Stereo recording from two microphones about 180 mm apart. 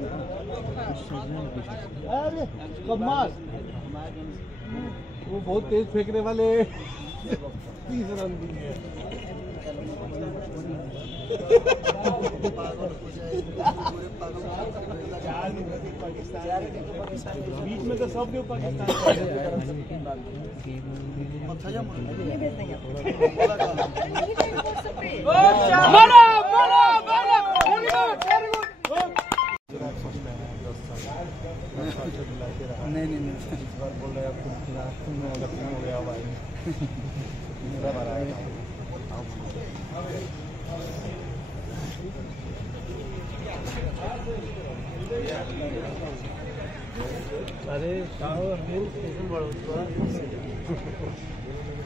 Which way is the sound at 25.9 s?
5° right (ahead or behind).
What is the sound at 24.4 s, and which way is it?
Speech, 30° right (ahead or behind).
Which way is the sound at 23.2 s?
10° right (ahead or behind).